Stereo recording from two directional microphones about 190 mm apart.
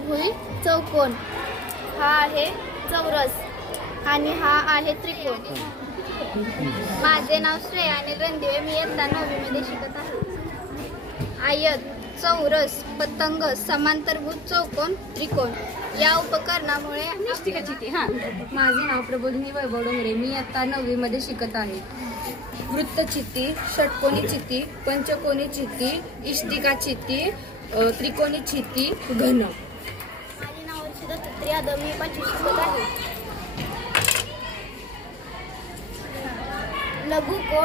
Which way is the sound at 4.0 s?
15° right (ahead or behind).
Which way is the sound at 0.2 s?
20° right (ahead or behind).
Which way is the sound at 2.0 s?
10° right (ahead or behind).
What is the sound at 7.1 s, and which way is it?
Speech, 15° right (ahead or behind).